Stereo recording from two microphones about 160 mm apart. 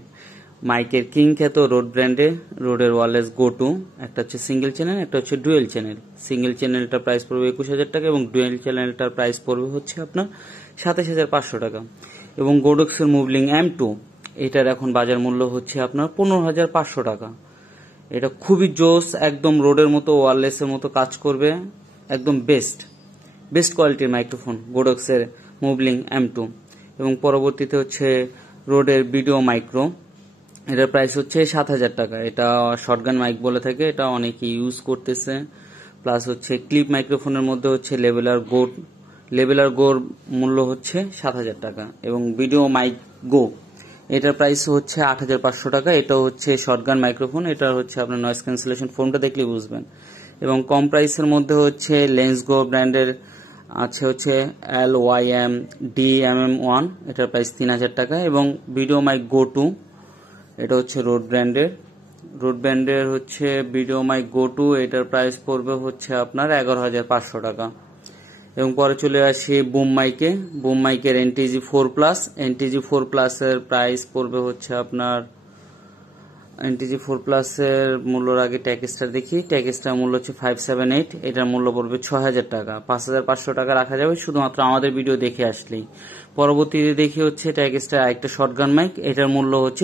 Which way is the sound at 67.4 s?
15° right (ahead or behind).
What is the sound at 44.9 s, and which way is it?
Speech, 20° right (ahead or behind).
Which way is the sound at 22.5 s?
15° right (ahead or behind).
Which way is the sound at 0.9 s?
15° right (ahead or behind).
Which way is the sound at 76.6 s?
15° right (ahead or behind).